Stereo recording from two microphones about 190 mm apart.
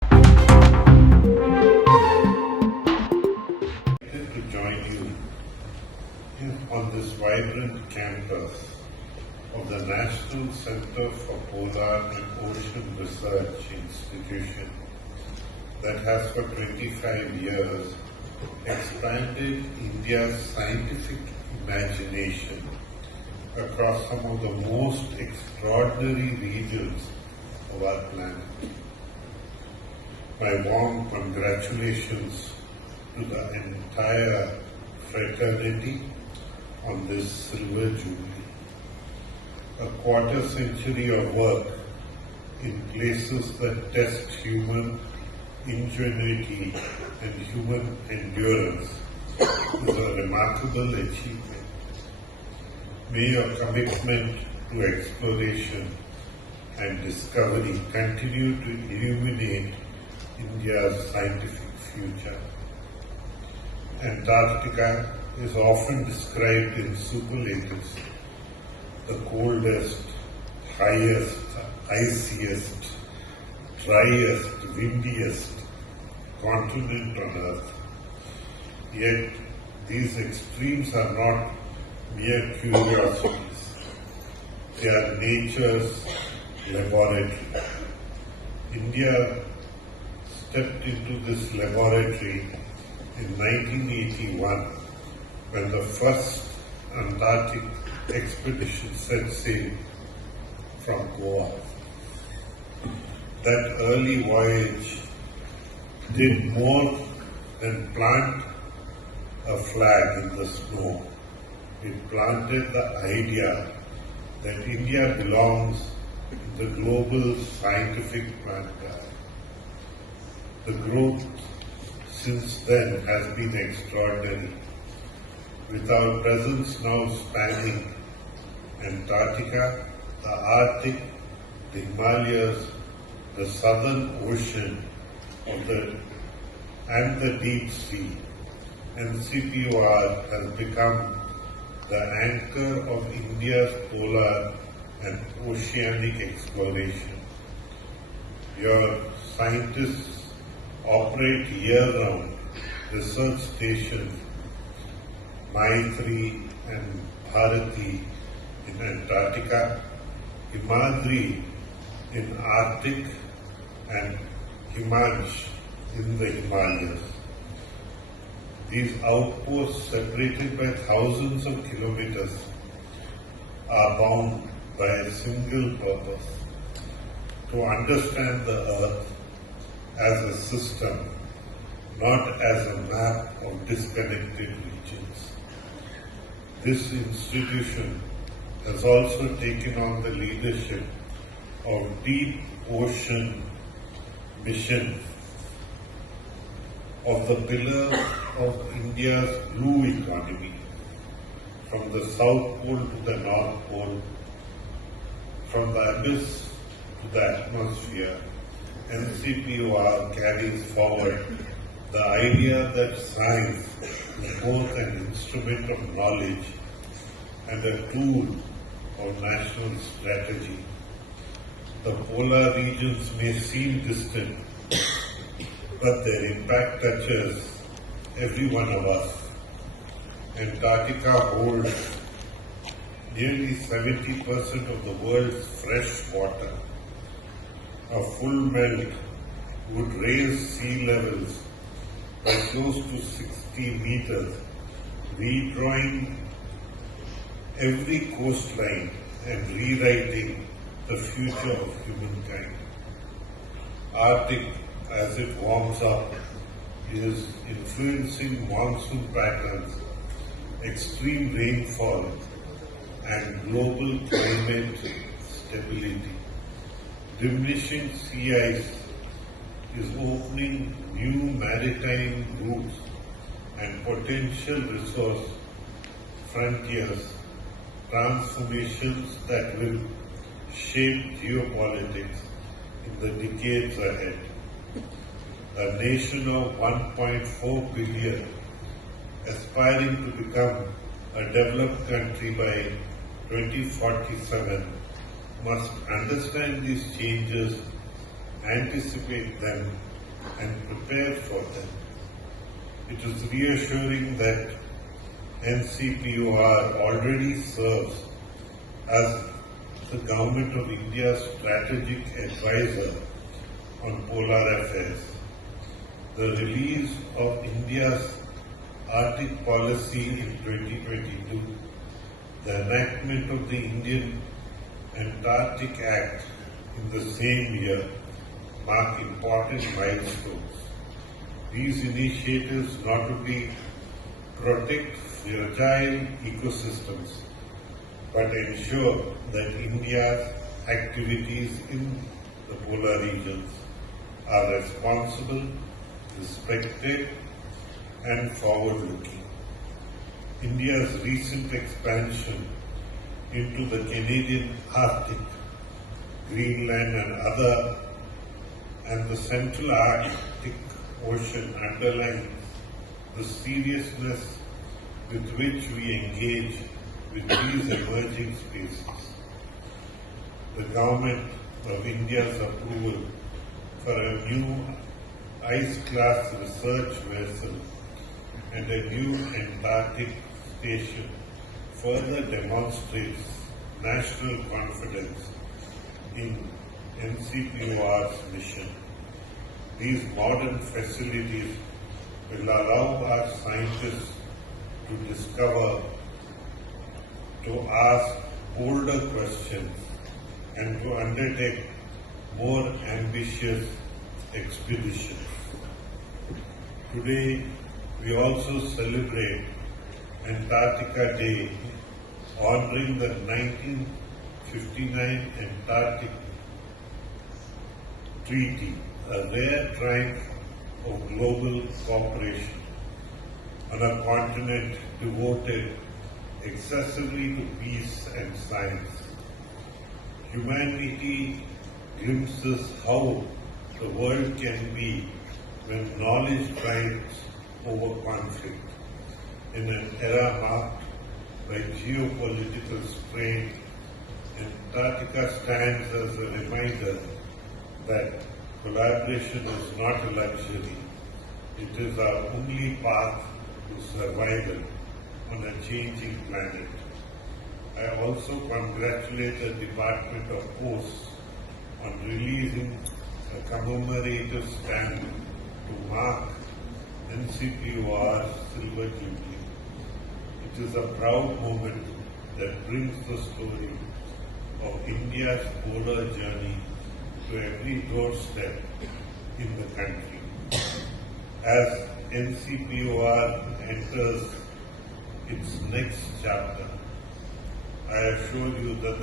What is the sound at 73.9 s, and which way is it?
A man's voice, 70° right (ahead or behind).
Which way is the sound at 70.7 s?
65° right (ahead or behind).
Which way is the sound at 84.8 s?
65° right (ahead or behind).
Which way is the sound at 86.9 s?
70° right (ahead or behind).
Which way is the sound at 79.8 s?
70° right (ahead or behind).